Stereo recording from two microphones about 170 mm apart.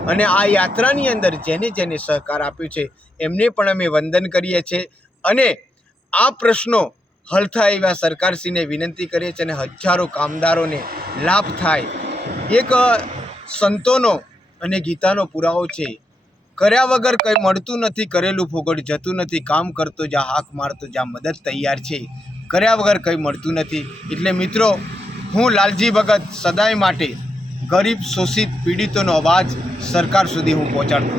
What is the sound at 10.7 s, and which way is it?
A man's voice, 60° right (ahead or behind).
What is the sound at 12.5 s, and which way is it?
A man's voice, 5° left (ahead or behind).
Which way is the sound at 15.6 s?
5° left (ahead or behind).